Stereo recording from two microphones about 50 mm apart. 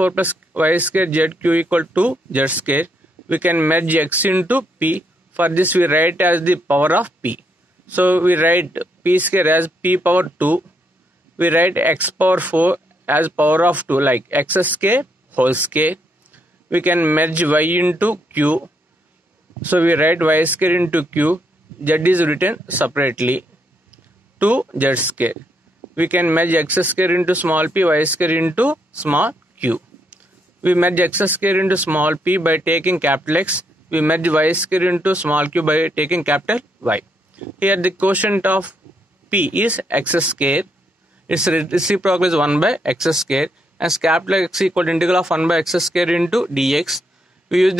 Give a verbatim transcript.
four plus y square zq equal to z square. We can merge x into p. For this we write as the power of p. So we write p square as p power two. We write x power four as power of two, like x square whole square. We can merge y into q. So we write y square into q. Z is written separately to z square. We can merge x square into small p, y square into small q. We merge x square into small p by taking capital X. We merge y square into small q by taking capital Y. Here the quotient of p is x square. Its reciprocal is one by x square. As capital X equal to integral of one by x square into dx. We use the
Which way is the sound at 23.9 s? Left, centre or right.
Right.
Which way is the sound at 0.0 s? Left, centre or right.
Right.